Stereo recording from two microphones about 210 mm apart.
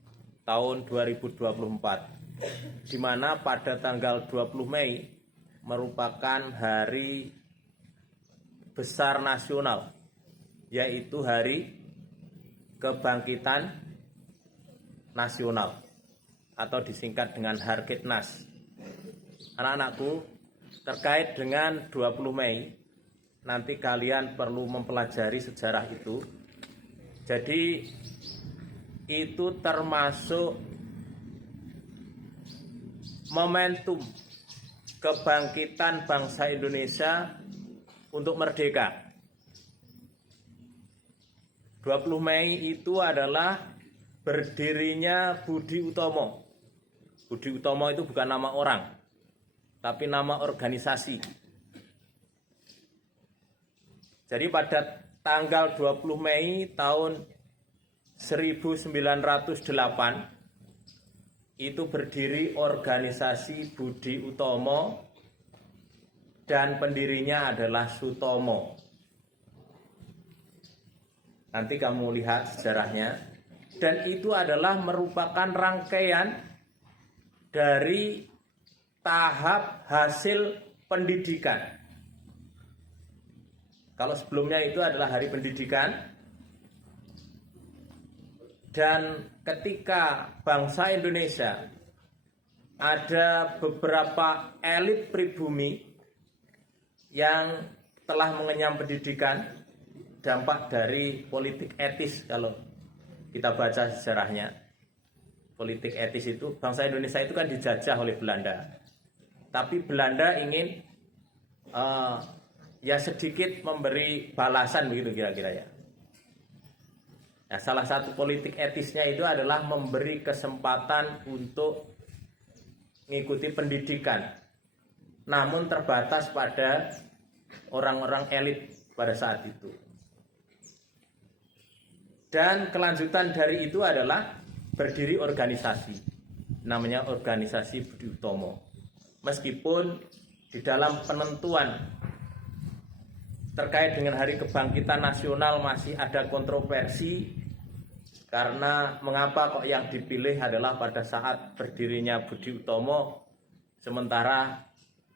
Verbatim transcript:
tahun dua ribu dua puluh empat, di mana pada tanggal dua puluh Mei merupakan hari besar nasional, yaitu Hari Kebangkitan Nasional atau disingkat dengan Harkitnas. Anak-anakku, terkait dengan dua puluh Mei, nanti kalian perlu mempelajari sejarah itu. Jadi itu termasuk momentum kebangkitan bangsa Indonesia untuk merdeka. dua puluh Mei itu adalah berdirinya Budi Utomo. Budi Utomo itu bukan nama orang, tapi nama organisasi. Jadi pada tanggal dua puluh Mei tahun seribu sembilan ratus delapan itu berdiri organisasi Budi Utomo dan pendirinya adalah Sutomo. Nanti kamu lihat sejarahnya. Dan itu adalah merupakan rangkaian dari tahap hasil pendidikan. Kalau sebelumnya itu adalah Hari Pendidikan. Dan ketika bangsa Indonesia ada beberapa elit pribumi yang telah mengenyam pendidikan, dampak dari politik etis. Kalau kita baca sejarahnya, politik etis itu, bangsa Indonesia itu kan dijajah oleh Belanda, tapi Belanda ingin uh, ya sedikit memberi balasan begitu kira-kira ya. Nah, salah satu politik etisnya itu adalah memberi kesempatan untuk mengikuti pendidikan, namun terbatas pada orang-orang elit pada saat itu. Dan kelanjutan dari itu adalah berdiri organisasi, namanya organisasi Budi Utomo. Meskipun di dalam penentuan terkait dengan Hari Kebangkitan Nasional masih ada kontroversi, karena mengapa kok yang dipilih adalah pada saat berdirinya Budi Utomo, sementara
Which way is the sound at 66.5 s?
10° right (ahead or behind).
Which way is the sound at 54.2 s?
10° right (ahead or behind).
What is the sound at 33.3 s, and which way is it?
A man's voice, 10° right (ahead or behind).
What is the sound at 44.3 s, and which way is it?
Speech, 15° right (ahead or behind).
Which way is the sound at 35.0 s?
10° right (ahead or behind).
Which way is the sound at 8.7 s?
15° right (ahead or behind).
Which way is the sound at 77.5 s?
10° right (ahead or behind).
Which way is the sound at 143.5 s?
10° right (ahead or behind).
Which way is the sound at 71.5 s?
15° right (ahead or behind).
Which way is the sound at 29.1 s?
10° right (ahead or behind).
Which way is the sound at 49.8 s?
10° right (ahead or behind).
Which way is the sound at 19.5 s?
10° right (ahead or behind).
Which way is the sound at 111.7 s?
10° right (ahead or behind).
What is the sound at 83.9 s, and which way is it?
A man's voice, 15° right (ahead or behind).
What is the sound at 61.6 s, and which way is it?
Speech, 10° right (ahead or behind).